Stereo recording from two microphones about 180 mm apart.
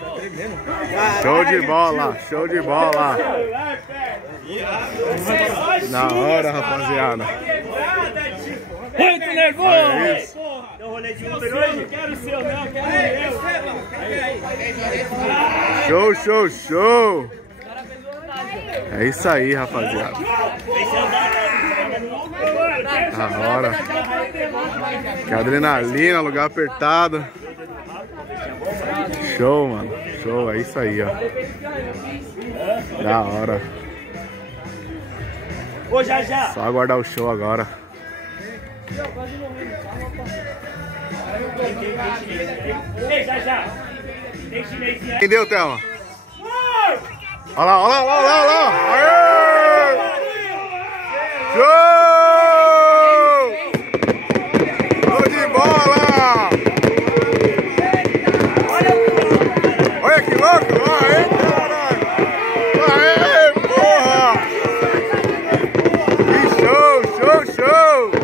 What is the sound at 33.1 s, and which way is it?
Speech, 15° right (ahead or behind).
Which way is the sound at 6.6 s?
35° right (ahead or behind).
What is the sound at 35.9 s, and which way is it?
A man's voice, 35° right (ahead or behind).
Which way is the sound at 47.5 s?
10° right (ahead or behind).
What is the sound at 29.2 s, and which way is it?
Speech, 15° right (ahead or behind).